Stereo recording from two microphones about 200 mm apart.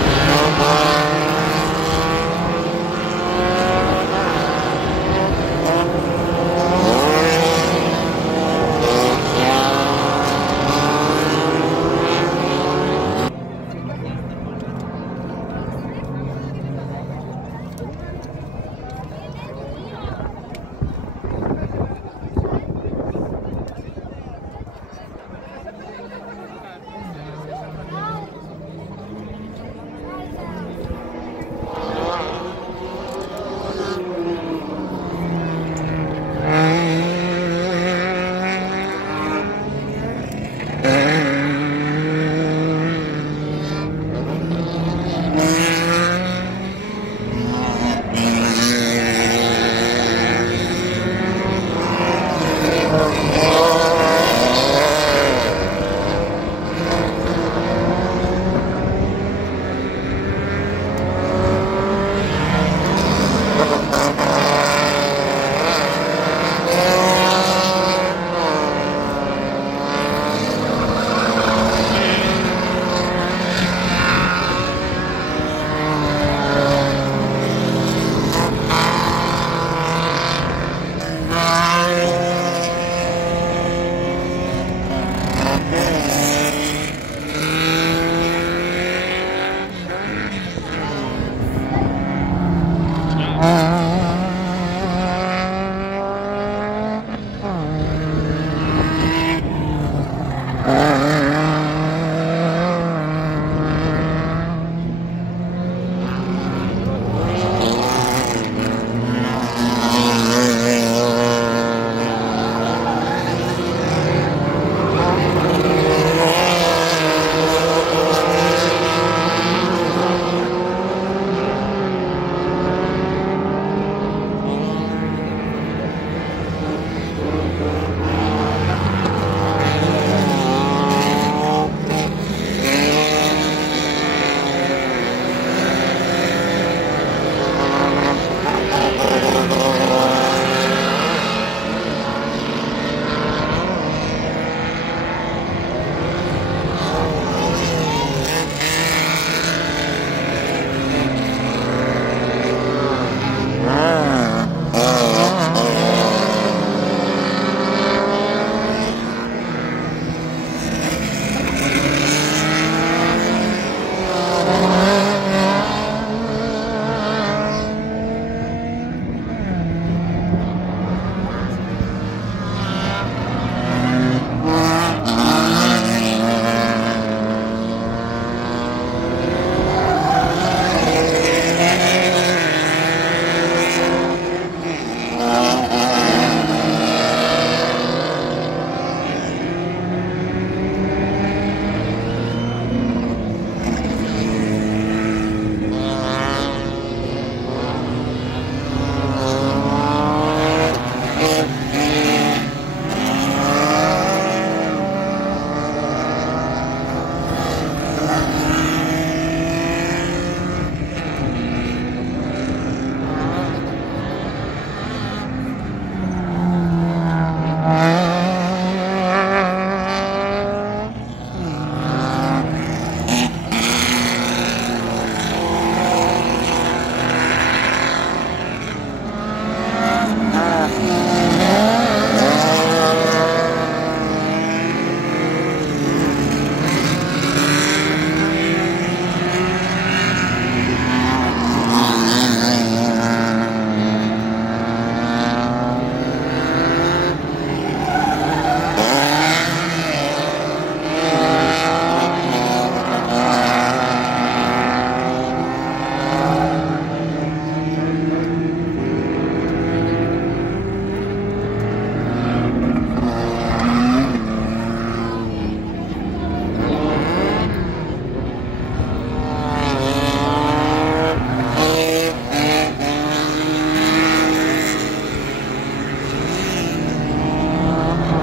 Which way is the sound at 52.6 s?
5° right (ahead or behind).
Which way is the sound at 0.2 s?
10° right (ahead or behind).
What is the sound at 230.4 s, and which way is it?
Vehicle, 15° left (ahead or behind).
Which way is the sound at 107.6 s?
30° right (ahead or behind).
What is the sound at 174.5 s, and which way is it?
Vehicle, 10° right (ahead or behind).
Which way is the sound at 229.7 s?
5° left (ahead or behind).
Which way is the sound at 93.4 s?
Centre (ahead or behind).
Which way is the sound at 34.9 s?
25° right (ahead or behind).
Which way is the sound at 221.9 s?
Centre (ahead or behind).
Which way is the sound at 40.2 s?
40° right (ahead or behind).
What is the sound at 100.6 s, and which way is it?
Vehicle, 5° left (ahead or behind).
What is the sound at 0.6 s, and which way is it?
Vehicle, 5° left (ahead or behind).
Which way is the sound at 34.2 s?
10° right (ahead or behind).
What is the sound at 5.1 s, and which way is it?
Vehicle, 40° left (ahead or behind).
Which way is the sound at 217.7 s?
Centre (ahead or behind).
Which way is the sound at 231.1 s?
Centre (ahead or behind).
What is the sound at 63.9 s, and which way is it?
Vehicle, centre (ahead or behind).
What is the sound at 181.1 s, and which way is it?
Vehicle, 45° right (ahead or behind).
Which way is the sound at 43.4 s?
Centre (ahead or behind).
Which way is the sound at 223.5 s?
50° right (ahead or behind).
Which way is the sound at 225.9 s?
55° right (ahead or behind).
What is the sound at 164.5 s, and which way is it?
Vehicle, centre (ahead or behind).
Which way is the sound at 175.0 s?
5° left (ahead or behind).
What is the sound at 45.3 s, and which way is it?
Vehicle, 45° right (ahead or behind).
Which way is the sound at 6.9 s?
10° left (ahead or behind).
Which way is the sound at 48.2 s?
50° right (ahead or behind).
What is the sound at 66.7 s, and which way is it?
Vehicle, 15° left (ahead or behind).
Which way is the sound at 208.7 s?
35° right (ahead or behind).